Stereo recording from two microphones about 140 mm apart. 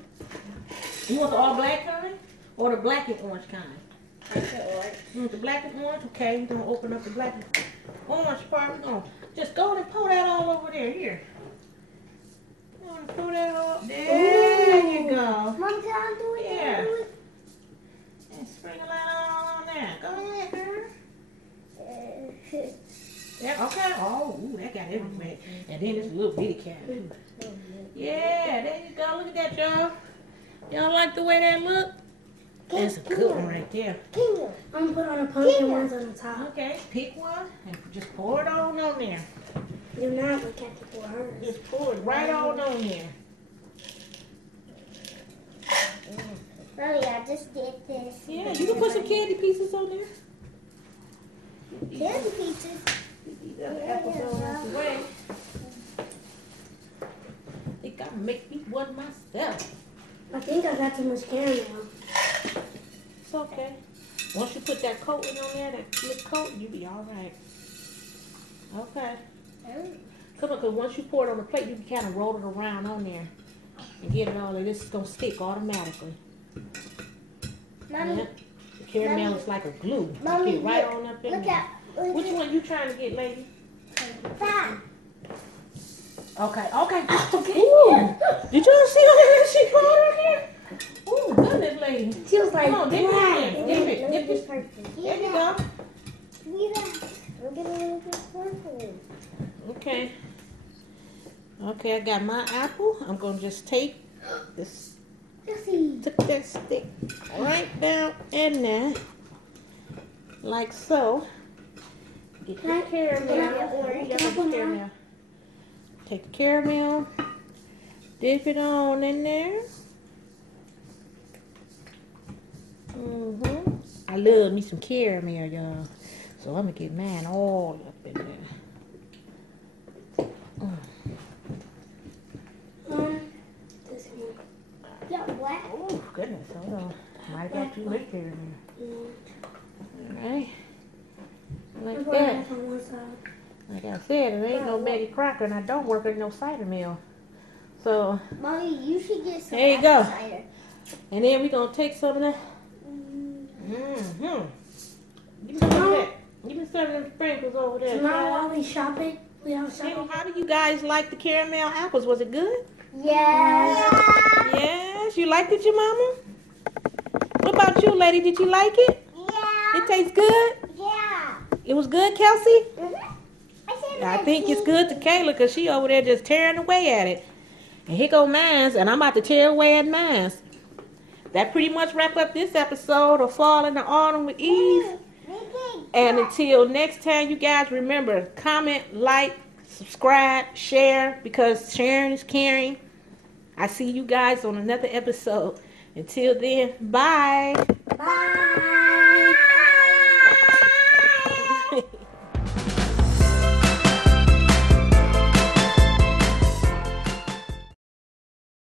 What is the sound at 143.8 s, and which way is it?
A woman's voice, 40° left (ahead or behind).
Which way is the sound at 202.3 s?
Centre (ahead or behind).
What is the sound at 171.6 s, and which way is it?
Speech, 10° right (ahead or behind).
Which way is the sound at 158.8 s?
20° right (ahead or behind).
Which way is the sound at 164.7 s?
Centre (ahead or behind).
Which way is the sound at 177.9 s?
25° right (ahead or behind).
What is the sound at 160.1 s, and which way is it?
A woman's voice, 5° right (ahead or behind).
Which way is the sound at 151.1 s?
35° left (ahead or behind).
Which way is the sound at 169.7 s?
10° right (ahead or behind).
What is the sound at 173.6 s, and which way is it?
A child's voice, centre (ahead or behind).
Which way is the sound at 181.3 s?
Centre (ahead or behind).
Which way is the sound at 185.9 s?
5° right (ahead or behind).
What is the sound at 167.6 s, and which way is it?
Speech, 5° right (ahead or behind).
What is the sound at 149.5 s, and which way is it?
A woman's voice, 45° left (ahead or behind).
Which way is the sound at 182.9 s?
15° right (ahead or behind).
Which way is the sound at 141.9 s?
40° left (ahead or behind).